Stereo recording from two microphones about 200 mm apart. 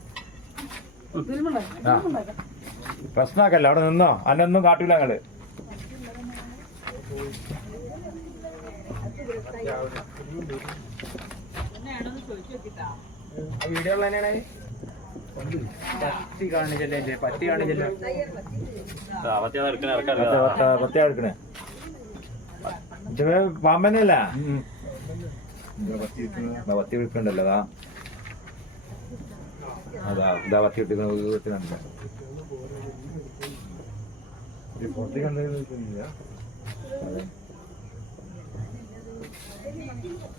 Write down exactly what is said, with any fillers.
പ്രശ്നമാക്കല്ല, അവിടെ നിന്നോ, അന്നൊന്നും കാട്ടൂല ഞങ്ങള്. വീഡിയോ ഉള്ളതന്നെയാണ്. പത്തി കാണിച്ചല്ലേ, പത്തി കാണിച്ചല്ലോ, പത്തിയാ എടുക്കണേ. പാമ്പനല്ല പത്തി വിളിക്കണ്ടല്ലോ. അതാ അതാ ഇതാ പത്തി കിട്ടുന്ന പുറത്ത് കണ്ടില്ല.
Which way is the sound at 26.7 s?
50° left (ahead or behind).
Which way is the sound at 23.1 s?
45° left (ahead or behind).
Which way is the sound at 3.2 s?
55° left (ahead or behind).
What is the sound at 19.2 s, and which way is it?
Speech, 15° right (ahead or behind).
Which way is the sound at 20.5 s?
35° left (ahead or behind).